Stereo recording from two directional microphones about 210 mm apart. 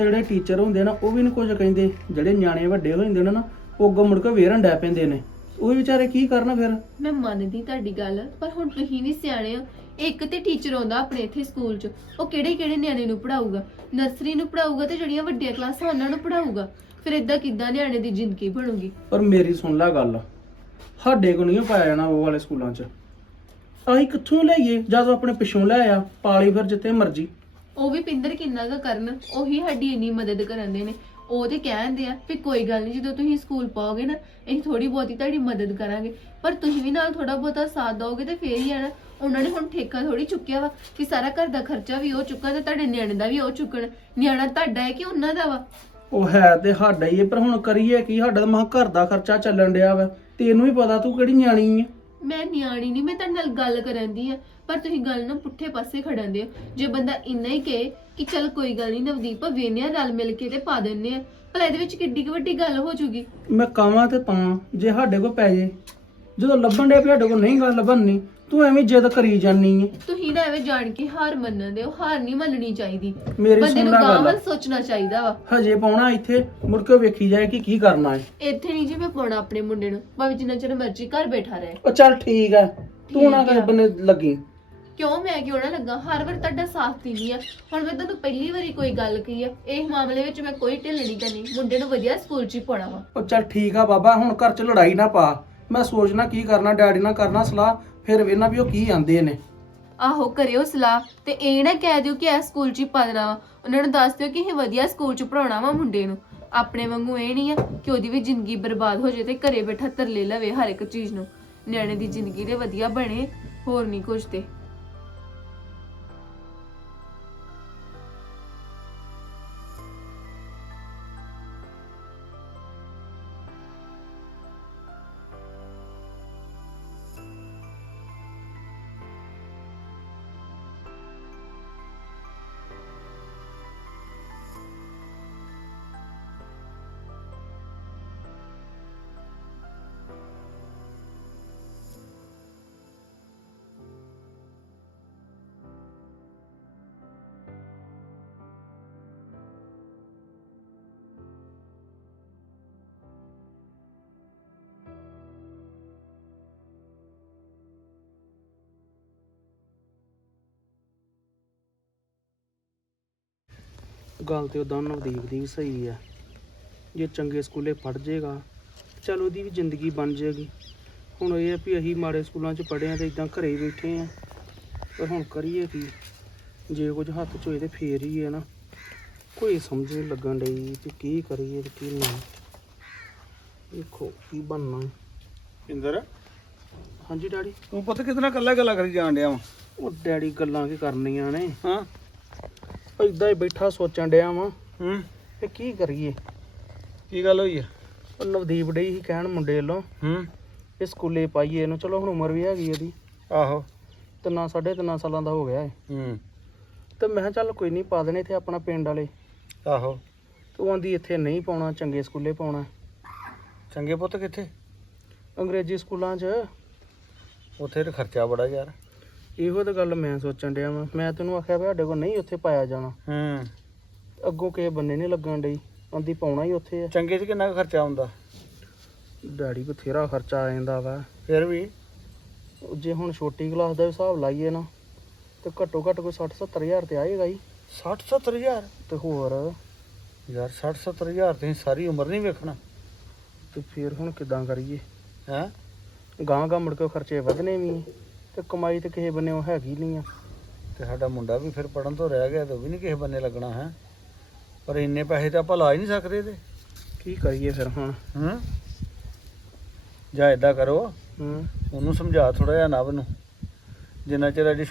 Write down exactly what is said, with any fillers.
ਜਿਹੜੇ ਟੀਚਰ ਹੁੰਦੇ ਨਾ ਉਹ ਵੀ ਨਹੀਂ ਕੁਝ ਕਹਿੰਦੇ, ਜਿਹੜੇ ਨਿਆਣੇ ਵੱਡੇ ਹੋ ਜਾਂਦੇ ਨੇ ਨਾ ਉਹ ਅੱਗੋਂ ਮੁੜ ਕੇ ਵੇਰਨ ਡੈ ਪੈਂਦੇ ਨੇ, ਉਹ ਵਿਚਾਰੇ ਕੀ ਕਰਨ ਫਿਰ। ਮੈਂ ਮੰਨਦੀ ਤੁਹਾਡੀ ਗੱਲ, ਪਰ ਹੁਣ ਤੁਸੀਂ ਵੀ ਸਿਆਣੇ ਹੋ। ਇੱਕ ਤੇ ਟੀਚਰ ਆਉਂਦਾ ਆਪਣੇ ਇੱਥੇ ਸਕੂਲ 'ਚ, ਉਹ ਕਿਹੜੇ ਕਿਹੜੇ ਨਿਆਣੇ ਨੂੰ ਪੜਾਊਗਾ, ਨਰਸਰੀ ਨੂੰ ਪੜਾਊਗਾ ਤੇ ਜਿਹੜੀਆਂ ਵੱਡੀਆਂ ਕਲਾਸਾਂ ਉਹਨਾਂ ਨੂੰ ਪੜਾਊਗਾ, ਫਿਰ ਇਦਾਂ ਕਿੱਦਾਂ ਨਿਆਣੇ ਦੀ ਜ਼ਿੰਦਗੀ ਬਣੂਗੀ। ਪਰ ਮੇਰੀ ਸੁਣ ਲੈ ਗੱਲ, ਸਾਡੇ ਕੋਲ ਨਹੀਂ ਪਾਇਆ ਜਾਣਾ ਉਹ ਵਾਲੇ ਸਕੂਲਾਂ 'ਚ, ਅਸੀਂ ਕਿੱਥੋਂ ਲਈਏ ਜਦੋਂ ਆਪਣੇ ਪਿੱਛੋਂ ਲੈ ਆ ਪਾਲੀ ਫਿਰ ਜਿੱਥੇ ਮਰਜੀ। ਉਹ ਵੀ ਪਿੰਦਰ ਕਿੰਨਾ ਕੁ ਕਰਨ, ਉਹੀ ਸਾਡੀ ਇੰਨੀ ਮਦਦ ਕਰਦੇ ਨੇ। ਉਹ ਤੇ ਕਹਿੰਦੇ ਆ ਵੀ ਕੋਈ ਗੱਲ ਨਹੀਂ, ਜਦੋਂ ਤੁਸੀਂ ਸਕੂਲ ਪਾਓਗੇ ਨਾ ਅਸੀਂ ਥੋੜੀ ਬਹੁਤੀ ਤੁਹਾਡੀ ਮਦਦ ਕਰਾਂਗੇ, ਪਰ ਤੁਸੀਂ ਵੀ ਨਾਲ ਥੋੜਾ ਬਹੁਤਾ ਸਾਥ ਦੋਗੇ ਤੇ ਫੇਰ ਹੀ ਆਣਾ। ਉਹਨਾਂ ਨੇ ਹੁਣ ਠੇਕਾ ਥੋੜੀ ਚੁੱਕਿਆ ਵਾ ਕਿ ਸਾਰਾ ਘਰ ਦਾ ਖਰਚਾ ਵੀ ਉਹ ਚੁੱਕਾ ਤੇ ਤੁਹਾਡੇ ਨਿਆਣੇ ਦਾ ਵੀ ਉਹ ਚੁੱਕਣ। ਨਿਆਣਾ ਤੁਹਾਡਾ ਹੈ ਕਿ ਉਹਨਾਂ ਦਾ ਵਾ? ਉਹ ਹੈ ਤੇ ਸਾਡਾ ਹੀ ਹੈ, ਪਰ ਹੁਣ ਕਰੀਏ ਕੀ, ਸਾਡਾ ਤਾਂ ਮਹਾ ਘਰ ਦਾ ਖਰਚਾ ਚੱਲਣ ਡਿਆ ਵਾ। ਤੈਨੂੰ ਵੀ ਪਤਾ ਤੂੰ ਕਿਹੜੀ ਨਿਆਣੀ ਹੈ। ਮੈਂ ਨਿਆਣੀ ਨਹੀਂ, ਮੈਂ ਤੁਹਾਡੇ ਨਾਲ ਗੱਲ ਕਰਨ ਦੀ ਆ, ਪਰ ਤੁਸੀਂ ਗੱਲ ਨੂੰ ਪੁੱਠੇ ਪਾਸੇ ਖੜਾਂਦੇ ਹੋ। ਜੇ ਬੰਦਾ ਇੰਨਾ ਹੀ ਕਹੇ ਕਿ ਚੱਲ ਕੋਈ ਗੱਲ ਨਹੀਂ ਨਵਦੀਪ ਵੇਨੇ ਰਲ ਮਿਲ ਕੇ ਤੇ ਪਾ ਦਿੰਨੇ ਆ, ਭਲਾ ਇਹਦੇ ਵਿੱਚ ਕਿੱਡੀ ਕੁ ਵੱਡੀ ਗੱਲ ਹੋ ਜੂਗੀ। ਮੈਂ ਕਵਾਂ ਤੇ ਤਾਂ ਜੇ ਸਾਡੇ ਕੋਲ ਪੈ ਜੇ, ਜਦੋਂ ਲੱਭਣ ਦੇ ਸਾਡੇ ਕੋਲ ਨਹੀਂ ਗੱਲ ਬਣਨੀ, ਤੂੰ ਐਵੇਂ ਜਿੱਦ ਕਰੀ ਜਾਨੀ ਹੈ। ਤੁਸੀਂ ਨਾ ਐਵੇਂ ਜਾਣ ਕੇ ਹਾਰ ਮੰਨਦੇ ਹੋ, ਹਾਰ ਨਹੀਂ ਮੰਨਣੀ ਚਾਹੀਦੀ, ਬੰਦੇ ਨੂੰ ਗਾਂਵਲ ਸੋਚਣਾ ਚਾਹੀਦਾ ਵਾ। ਹਜੇ ਪਾਉਣਾ ਇੱਥੇ, ਮੁੜ ਕੇ ਵੇਖੀ ਜਾਏ ਕਿ ਕੀ ਕਰਨਾ ਹੈ। ਇੱਥੇ ਨਹੀਂ ਜੀ ਮੈਂ ਪਾਉਣਾ ਆਪਣੇ ਮੁੰਡੇ ਨੂੰ, ਭਾਵੇਂ ਜਿੰਨਾ ਚਿਰ ਮਰਜ਼ੀ ਘਰ ਬੈਠਾ ਰਹੇ। ਉਹ ਚੱਲ ਠੀਕ ਹੈ, ਤੂੰ ਨਾ ਕਿਸੇ ਬੰਨੇ ਲੱਗੀ। ਕਿਉਂ ਮੈਂ ਕਿਉਂ ਨਾ ਲੱਗਾ, ਹਰ ਵਾਰ ਤੁਹਾਡਾ ਸਾਥ ਦਿੰਦੀ ਆ। ਹੁਣ ਮੈਂ ਤੁਹਾਨੂੰ ਪਹਿਲੀ ਵਾਰੀ ਕੋਈ ਗੱਲ ਕਹੀ ਆ, ਇਸ ਮਾਮਲੇ ਵਿੱਚ ਮੈਂ ਕੋਈ ਢਿੱਲ ਨਹੀਂ ਕਰਨੀ, ਮੁੰਡੇ ਨੂੰ ਵਧੀਆ ਸਕੂਲ 'ਚ ਹੀ ਪਾਉਣਾ ਵਾ। ਉਹ ਚੱਲ ਠੀਕ ਆ ਬਾਬਾ, ਹੁਣ ਘਰ 'ਚ ਲੜਾਈ ਨਾ ਪਾ। ਮੈਂ ਸੋਚਣਾ ਕੀ ਕਰਨਾ, ਡੈਡੀ ਨਾਲ ਕਰਨਾ ਸਲਾਹ, ਫਿਰ ਵੇਖਣਾ ਵੀ ਉਹ ਕੀ ਆਂਦੇ ਨੇ। ਆਹੋ ਕਰਿਓ ਸਲਾਹ, ਤੇ ਇਹ ਨਾ ਕਹਿ ਦਿਓ ਕਿ ਇਸ ਸਕੂਲ 'ਚ ਹੀ ਪਾ ਦੇਣਾ ਵਾ। ਉਹਨਾਂ ਨੂੰ ਦੱਸ ਦਿਓ ਕਿ ਇਹ ਵਧੀਆ ਸਕੂਲ 'ਚ ਪੜਾਉਣਾ ਵਾ ਮੁੰਡੇ ਨੂੰ। ਆਪਣੇ ਵਾਂਗੂ ਇਹ ਨਹੀਂ ਆ ਕਿ ਉਹਦੀ ਵੀ ਜ਼ਿੰਦਗੀ ਬਰਬਾਦ ਹੋ ਜਾਏ ਤੇ ਘਰੇ ਬੈਠਾ ਤਰਲੇ ਲਵੇ ਹਰ ਇੱਕ ਚੀਜ਼ ਨੂੰ। ਨਿਆਣੇ ਦੀ ਜ਼ਿੰਦਗੀ ਦੇ ਵਧੀਆ ਬਣੇ, ਹੋਰ ਨਹੀਂ ਕੁਝ ਤੇ। ਗੱਲ ਤੇ ਉਦਾਂ ਨਵਦੀਪ ਦੀ ਵੀ ਸਹੀ ਆ, ਜੇ ਚੰਗੇ ਸਕੂਲੇ ਪੜ੍ਹ ਜਾਏਗਾ ਚਲ ਉਹਦੀ ਵੀ ਜ਼ਿੰਦਗੀ ਬਣ ਜਾਏਗੀ। ਹੁਣ ਇਹ ਆ ਵੀ ਅਸੀਂ ਮਾੜੇ ਸਕੂਲਾਂ 'ਚ ਪੜ੍ਹੇ ਆ ਤੇ ਇਦਾਂ ਘਰੇ ਹੀ ਬੈਠੇ ਆ, ਪਰ ਹੁਣ ਕਰੀਏ ਕੀ, ਜੇ ਕੁਝ ਹੱਥ 'ਚ ਹੋਏ ਤੇ ਫੇਰ ਹੀ ਹੈ ਨਾ। ਕੋਈ ਸਮਝ ਨਹੀਂ ਲੱਗਣ ਡਈ ਵੀ ਕੀ ਕਰੀਏ ਤੇ ਕੀ ਨਹੀਂ। ਦੇਖੋ ਕੀ ਬਣਨਾ। ਇੰਦਰ ਹਾਂਜੀ ਡੈਡੀ। ਤੂੰ ਪੁੱਤ ਕਿਤੇ ਨਾਲ ਇਕੱਲਾ ਗੱਲਾਂ ਕਰੀ ਜਾਣ ਡਿਆ ਵਾ? ਉਹ ਡੈਡੀ ਗੱਲਾਂ ਕੀ ਕਰਨੀਆਂ ਨੇ, ਹਾਂ ਏਦਾਂ ਹੀ ਬੈਠਾ ਸੋਚਣ ਡਿਆ ਵਾ। ਹੂੰ ਤੇ ਕੀ ਕਰੀਏ? ਕੀ ਗੱਲ ਹੋਈ ਆ? ਉਹ ਨਵਦੀਪ ਡਈ ਸੀ ਕਹਿਣ ਮੁੰਡੇ ਵੱਲੋਂ ਹੂੰ ਇਹ ਸਕੂਲੇ ਪਾਈਏ ਇਹਨੂੰ। ਚਲੋ ਹੁਣ ਉਮਰ ਵੀ ਹੈਗੀ ਇਹਦੀ, ਆਹੋ ਤਿੰਨਾਂ ਸਾਢੇ ਤਿੰਨਾਂ ਸਾਲਾਂ ਦਾ ਹੋ ਗਿਆ ਹੈ। ਹੂੰ ਤੇ ਮੈਂ ਕਿਹਾ ਚੱਲ ਕੋਈ ਨਹੀਂ ਪਾ ਦੇਣੇ ਇੱਥੇ ਆਪਣਾ ਪਿੰਡ ਵਾਲੇ। ਆਹੋ ਤੂੰ ਆਂਦੀ ਇੱਥੇ ਨਹੀਂ ਪਾਉਣਾ, ਚੰਗੇ ਸਕੂਲੇ ਪਾਉਣਾ। ਚੰਗੇ ਪੁੱਤ ਕਿੱਥੇ? ਅੰਗਰੇਜ਼ੀ ਸਕੂਲਾਂ 'ਚ। ਉੱਥੇ ਤਾਂ ਖਰਚਾ ਬੜਾ ਯਾਰ। ਇਹੋ ਤਾਂ ਗੱਲ ਮੈਂ ਸੋਚਣ ਡਿਆ ਵਾਂ। ਮੈਂ ਤੈਨੂੰ ਆਖਿਆ ਵੀ ਸਾਡੇ ਕੋਲ ਨਹੀਂ ਉੱਥੇ ਪਾਇਆ ਜਾਣਾ। ਹੂੰ ਅੱਗੋਂ ਕਿਸੇ ਬੰਨੇ ਨਹੀਂ ਲੱਗਣ ਡਈ, ਆਂਦੀ ਪਾਉਣਾ ਹੀ ਉੱਥੇ ਆ। ਚੰਗੇ 'ਚ ਕਿੰਨਾ ਕੁ ਖਰਚਾ ਹੁੰਦਾ? ਡੈਡੀ ਬਥੇਰਾ ਖਰਚਾ ਆ ਜਾਂਦਾ ਵਾ। ਫਿਰ ਵੀ ਜੇ ਹੁਣ ਛੋਟੀ ਕਲਾਸ ਦਾ ਹਿਸਾਬ ਲਾਈਏ ਨਾ ਤੇ ਘੱਟੋ ਘੱਟ ਕੋਈ ਸੱਠ ਸੱਤਰ ਹਜ਼ਾਰ ਤੇ ਆਏਗਾ ਹੀ। ਸੱਠ ਸੱਤਰ ਹਜ਼ਾਰ? ਤੇ ਹੋਰ ਯਾਰ ਸੱਠ ਸੱਤਰ ਹਜ਼ਾਰ ਤੇ ਸਾਰੀ ਉਮਰ ਨਹੀਂ ਵੇਖਣਾ। ਤੇ ਫਿਰ ਹੁਣ ਕਿੱਦਾਂ ਕਰੀਏ? ਹੈਂ ਗਾਂ ਗਾਂ ਮੁੜ ਕੇ ਖਰਚੇ ਵਧਣੇ ਵੀ ਤੇ ਕਮਾਈ ਤੇ ਕਿਸੇ ਬੰਨੇ ਉਹ ਹੈਗੀ ਨਹੀਂ ਆ। ਤੇ ਸਾਡਾ ਮੁੰਡਾ ਵੀ ਫਿਰ ਪੜ੍ਹਨ ਤੋਂ ਰਹਿ ਗਿਆ ਤੇ ਉਹ ਵੀ ਨਹੀਂ ਕਿਸੇ ਬੰਨੇ ਲੱਗਣਾ ਹੈ। ਪਰ ਇੰਨੇ ਪੈਸੇ ਤਾਂ ਆਪਾਂ ਲਾ ਹੀ ਨਹੀਂ ਸਕਦੇ। ਤੇ ਕੀ ਕਰੀਏ ਫਿਰ ਹੁਣ? ਹੂੰ ਜਾਂ ਏਦਾਂ ਕਰੋ, ਹੂੰ ਉਹਨੂੰ ਸਮਝਾ ਥੋੜਾ ਜਿਹਾ ਨਵ ਨੂੰ, ਜਿੰਨਾ ਚਿਰ ਅਜੇ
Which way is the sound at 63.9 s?
10° left (ahead or behind).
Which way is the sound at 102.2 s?
Centre (ahead or behind).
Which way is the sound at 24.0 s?
10° left (ahead or behind).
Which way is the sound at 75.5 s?
10° left (ahead or behind).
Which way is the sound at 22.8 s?
15° left (ahead or behind).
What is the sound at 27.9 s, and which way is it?
A woman's voice, centre (ahead or behind).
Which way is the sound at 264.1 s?
5° right (ahead or behind).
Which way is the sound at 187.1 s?
Centre (ahead or behind).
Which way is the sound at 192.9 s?
5° left (ahead or behind).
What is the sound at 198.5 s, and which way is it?
Speech, 5° left (ahead or behind).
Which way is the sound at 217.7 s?
5° right (ahead or behind).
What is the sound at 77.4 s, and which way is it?
A woman's voice, centre (ahead or behind).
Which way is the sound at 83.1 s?
Centre (ahead or behind).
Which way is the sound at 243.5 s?
5° left (ahead or behind).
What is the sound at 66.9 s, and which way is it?
A woman's voice, 5° left (ahead or behind).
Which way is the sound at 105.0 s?
10° left (ahead or behind).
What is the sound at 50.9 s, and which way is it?
A woman's voice, centre (ahead or behind).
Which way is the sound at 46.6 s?
10° left (ahead or behind).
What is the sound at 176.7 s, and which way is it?
Speech, centre (ahead or behind).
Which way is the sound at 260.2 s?
5° right (ahead or behind).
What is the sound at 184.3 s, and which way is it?
Speech, centre (ahead or behind).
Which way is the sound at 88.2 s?
Centre (ahead or behind).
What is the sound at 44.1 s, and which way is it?
A woman's voice, centre (ahead or behind).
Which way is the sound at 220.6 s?
5° left (ahead or behind).